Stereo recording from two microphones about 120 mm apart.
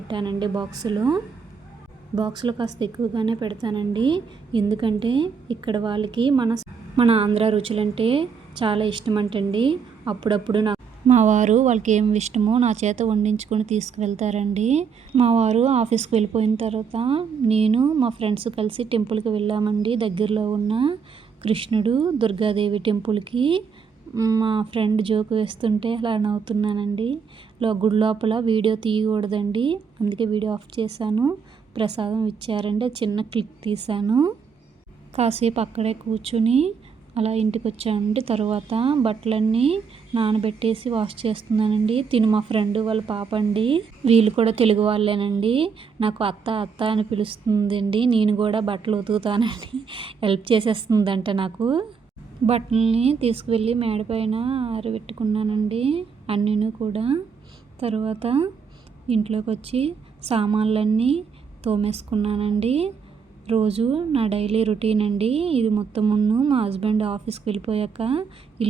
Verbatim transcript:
పెట్టానండి బాక్సులో. బాక్సులో కాస్త ఎక్కువగానే పెడతానండి, ఎందుకంటే ఇక్కడ వాళ్ళకి మన మన ఆంధ్ర రుచులంటే చాలా ఇష్టం అంటండి. అప్పుడప్పుడు నా మా వారు వాళ్ళకి ఏమి ఇష్టమో నా చేత వండించుకొని తీసుకువెళ్తారండి. మా వారు ఆఫీస్కి వెళ్ళిపోయిన తర్వాత నేను మా ఫ్రెండ్స్ కలిసి టెంపుల్కి వెళ్ళామండి. దగ్గరలో ఉన్న కృష్ణుడు దుర్గాదేవి టెంపుల్కి. మా ఫ్రెండ్ జోకు వేస్తుంటే అలా నవ్వుతున్నానండి. గుడి లోపల వీడియో తీయకూడదండి, అందుకే వీడియో ఆఫ్ చేశాను. ప్రసాదం ఇచ్చారండి, చిన్న క్లిక్ తీశాను. కాసేపు అక్కడే కూర్చుని అలా ఇంటికి వచ్చానండి. తర్వాత బట్టలన్నీ నానబెట్టేసి వాష్ చేస్తున్నానండి. తిను మా ఫ్రెండ్ వాళ్ళ పాప అండి, వీళ్ళు కూడా తెలుగు వాళ్ళేనండి. నాకు అత్త అత్త అని పిలుస్తుందండి. నేను కూడా బట్టలు ఉతుకుతానని హెల్ప్ చేసేస్తుందంట నాకు. బట్టలని తీసుకువెళ్ళి మేడపైన ఆరబెట్టుకున్నానండి అన్నీను కూడా. తర్వాత ఇంట్లోకి వచ్చి సామాన్లన్నీ తోమేసుకున్నానండి. రోజు నా డైలీ రొటీన్ అండి ఇది. మొత్తమును మా హస్బెండ్ ఆఫీస్కి వెళ్ళిపోయాక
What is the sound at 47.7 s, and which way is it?
A woman's voice, 45° right (ahead or behind).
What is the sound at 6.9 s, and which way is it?
A woman's voice, 55° right (ahead or behind).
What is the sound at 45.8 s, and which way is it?
A woman's voice, 50° right (ahead or behind).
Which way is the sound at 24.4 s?
45° right (ahead or behind).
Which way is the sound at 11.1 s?
85° right.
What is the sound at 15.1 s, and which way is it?
A woman's voice, 55° right (ahead or behind).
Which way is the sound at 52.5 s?
55° right (ahead or behind).